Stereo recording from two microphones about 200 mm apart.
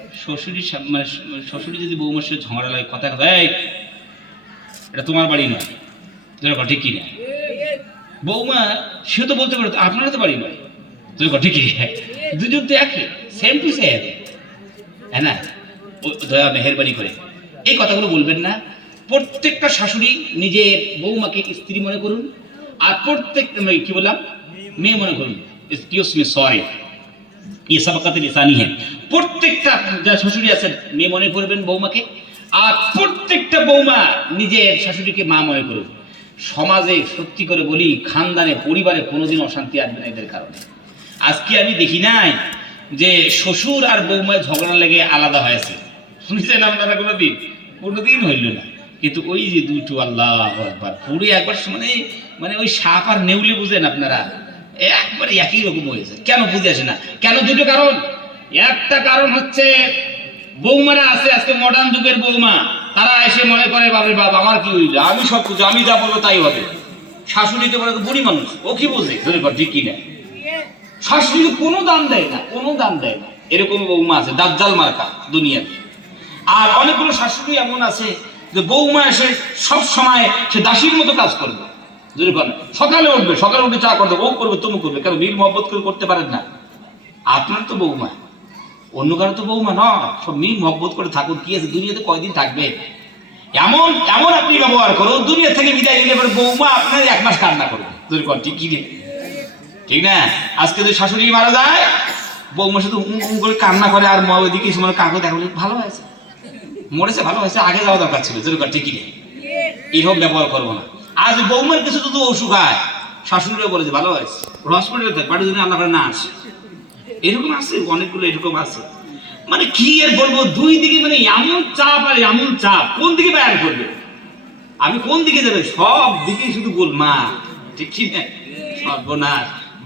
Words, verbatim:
শ্বশুরি মানে শ্বশুরি যদি বৌমার সাথে ঝগড়া লাগে কথা কথা এই এটা তোমার বাড়ি নয় তোর কথা ঠিক না বৌমা সে তো বলতে পারে আপনারা তো বাড়ি নয় তোর কথা ঠিক দুজন তো একই সেম টু সেম হ্যাঁ না দয়া মেহেরবানি করে এই কথাগুলো বলবেন না। প্রত্যেকটা শাশুড়ি নিজের বৌমাকে স্ত্রী মনে করুন আর প্রত্যেক কি বললাম মেয়ে মনে করুন। এক্সকিউজ মি সরি ये सबकत लिसानी है। প্রত্যেকটা যা শাশুড়ি আছেন মেয়ে মনে করবেন বৌমাকে আর প্রত্যেকটা বৌমা নিজের শাশুড়িকে মা মনে করুন। সমাজে সত্যি করে বলি খানদানে পরিবারে কোনোদিন অশান্তি আসবে না এদের কারণে। আজকে আমি দেখি নাই যে শ্বশুর আর বৌমায় ঝগড়া লেগে আলাদা হয়েছে, শুনেছেন আপনারা কোনোদিন? কোনোদিন হইল না। কিন্তু ওই যে দুটো আল্লাহ একবার পুরো একবার মানে মানে ওই সাপ আর নেউলে বুঝেন আপনারা একবারে একই রকম হয়েছে। কেন বুঝে আসে না? কেন? দুটো কারণ। একটা কারণ হচ্ছে বৌমারা আছে আজকে মডার্ন যুগের বৌমা, তারা এসে মনে করে বাবা বাবা আমার কি হইল, আমি সব কিছু আমি যা বলবো তাই হবে। শাশুড়ি তো বলে বুড়ি মানুষ, ও কি বোঝে ঠিক কিনা? শাশুড়ি কোনো দাম দেয় না, কোনো দাম দেয় না। এরকম বৌমা আছে দাজ্জাল মার্কা দুনিয়াতে। আর অনেকগুলো শাশুড়ি এমন আছে যে বৌমা এসে সব সময় সে দাসীর মতো কাজ করবে। যদি করেন সকালে উঠবে, সকালে উঠে চা করবে, ও করবে তুমি করবে, কেন মিল মহব্বত করে করতে পারেন না? আপনার তো বৌমা, অন্য কারো তো বৌমা না, সব মিল মহব্বত করে থাকুন। কি আছে দুনিয়াতে কয়দিন থাকবে? এমন এমন আপনি ব্যবহার করো দুনিয়া থেকে বিদায় নিলে পরে বৌমা আপনার এক মাস কান্না করবে। যদি কর ঠিক কি ঠিক না? আজকে যদি শাশুড়ি মারা যায় বৌমা শুধু উম করে কান্না করে আর মা ওইদিকে সময় কাকু দেখা বলে ভালো হয়েছে, মরেছে ভালো হয়েছে, আগে যাওয়া দরকার ছিল। যদি কর ঠিক কি এইরকম ব্যবহার করবো না। আজ বৌমার কিছু যদি অসুখ হয় শাশুড়িও বলে যে ভালো হয়েছে, হসপিটালে থাকে বাড়ি যদি রান্না করে না আসে। এরকম আছে অনেকগুলো, এরকম আছে। মানে কি আর বলবো, দুই দিকে মানে এমন চাপ আর এমন চাপ, কোন দিকে ব্যয় করবে? আমি কোন দিকে যাবে? সব দিকে শুধু গোলমাল, ঠিক ঠিক না? সর্বনাশ।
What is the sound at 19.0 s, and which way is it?
A man's voice, 30° right (ahead or behind).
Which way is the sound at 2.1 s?
30° right (ahead or behind).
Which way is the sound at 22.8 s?
30° right (ahead or behind).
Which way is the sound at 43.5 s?
30° right (ahead or behind).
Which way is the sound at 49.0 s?
30° right (ahead or behind).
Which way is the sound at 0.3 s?
30° right (ahead or behind).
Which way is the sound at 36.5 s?
30° right (ahead or behind).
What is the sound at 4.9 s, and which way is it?
A man's voice, 30° right (ahead or behind).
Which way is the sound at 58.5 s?
30° right (ahead or behind).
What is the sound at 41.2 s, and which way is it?
A man's voice, 30° right (ahead or behind).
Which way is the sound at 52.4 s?
30° right (ahead or behind).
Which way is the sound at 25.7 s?
30° right (ahead or behind).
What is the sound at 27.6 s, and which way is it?
A man's voice, 30° right (ahead or behind).